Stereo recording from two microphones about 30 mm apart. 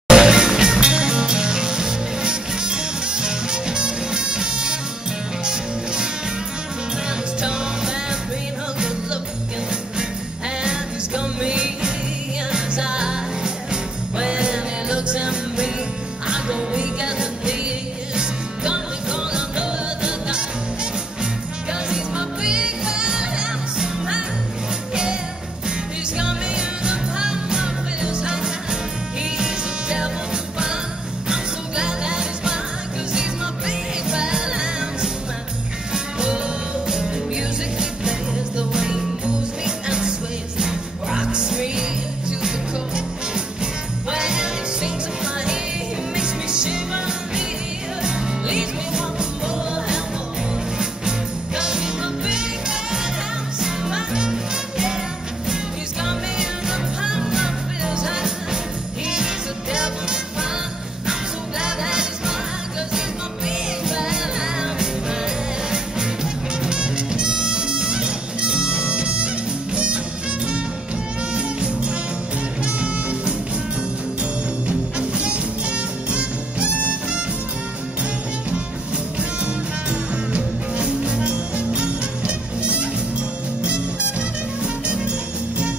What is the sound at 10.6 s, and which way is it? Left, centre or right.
Music, right.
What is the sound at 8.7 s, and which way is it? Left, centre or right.
Music, right.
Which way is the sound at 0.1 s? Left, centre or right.
Right.